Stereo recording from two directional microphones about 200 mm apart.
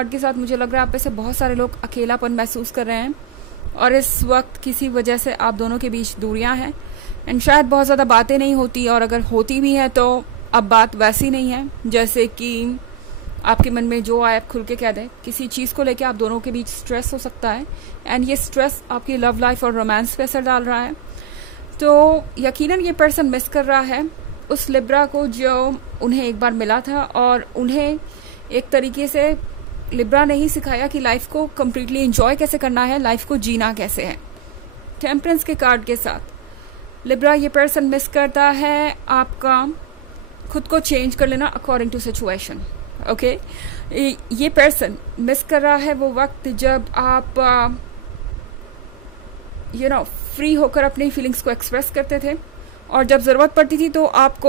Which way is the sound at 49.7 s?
50° right (ahead or behind).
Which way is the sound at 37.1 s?
55° right (ahead or behind).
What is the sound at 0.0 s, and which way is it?
A woman's voice, 50° right (ahead or behind).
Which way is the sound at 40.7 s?
55° right (ahead or behind).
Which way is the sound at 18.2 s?
50° right (ahead or behind).